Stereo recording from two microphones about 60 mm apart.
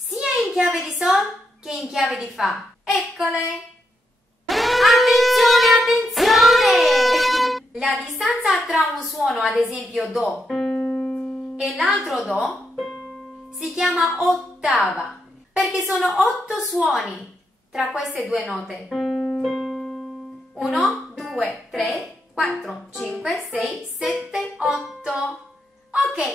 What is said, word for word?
sia in chiave di sol che in chiave di fa. Eccole! Attenzione, attenzione! La distanza tra un suono, ad esempio do, e l'altro do si chiama ottava, perché sono otto suoni tra queste due note. uno, due, tre, quattro, cinque, sei, sette, otto. Ok,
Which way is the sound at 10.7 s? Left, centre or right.
Centre.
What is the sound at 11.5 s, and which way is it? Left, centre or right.
A woman's voice, centre.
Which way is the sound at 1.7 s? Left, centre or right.
Centre.